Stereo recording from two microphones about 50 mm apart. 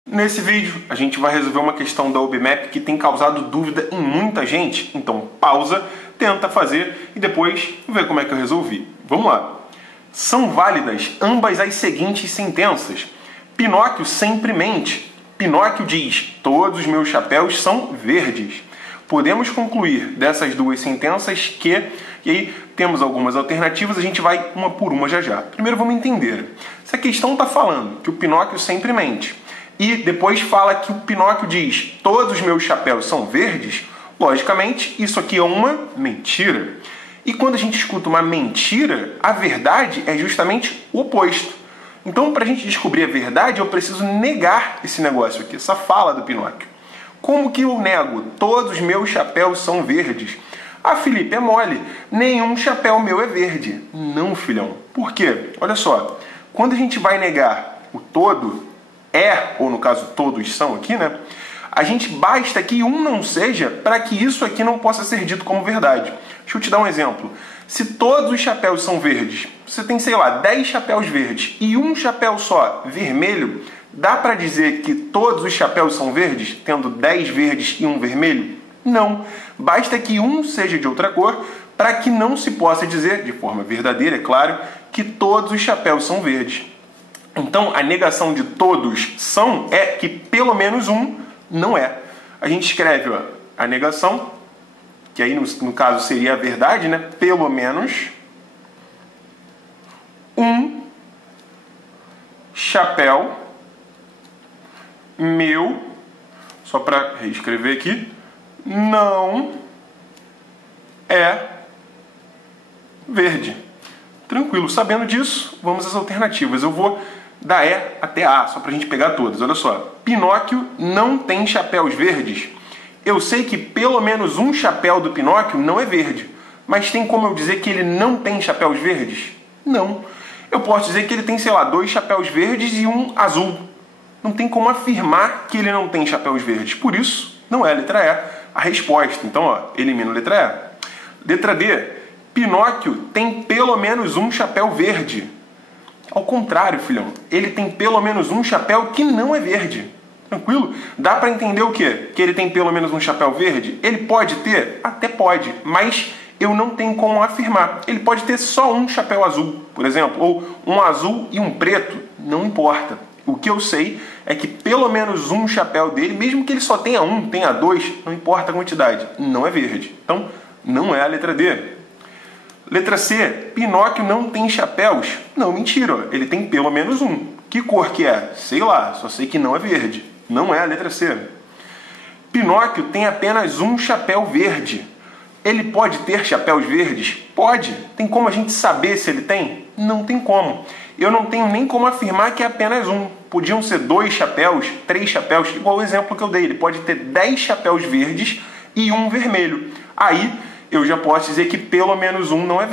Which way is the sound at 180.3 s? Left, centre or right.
Right.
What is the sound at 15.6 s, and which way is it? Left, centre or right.
A man's voice, right.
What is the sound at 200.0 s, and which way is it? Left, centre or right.
Speech, centre.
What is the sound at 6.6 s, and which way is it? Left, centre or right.
A man's voice, centre.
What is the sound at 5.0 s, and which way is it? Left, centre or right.
A man's voice, centre.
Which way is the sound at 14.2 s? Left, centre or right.
Centre.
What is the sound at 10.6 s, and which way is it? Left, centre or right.
Speech, right.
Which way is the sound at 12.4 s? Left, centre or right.
Centre.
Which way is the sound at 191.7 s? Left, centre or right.
Right.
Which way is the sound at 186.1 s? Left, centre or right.
Right.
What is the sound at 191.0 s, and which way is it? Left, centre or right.
A man's voice, right.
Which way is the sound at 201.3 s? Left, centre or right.
Right.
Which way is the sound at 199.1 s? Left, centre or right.
Right.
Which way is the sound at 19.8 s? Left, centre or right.
Right.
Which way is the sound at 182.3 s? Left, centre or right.
Right.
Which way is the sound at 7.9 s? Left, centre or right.
Centre.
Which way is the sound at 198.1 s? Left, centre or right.
Left.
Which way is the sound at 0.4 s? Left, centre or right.
Centre.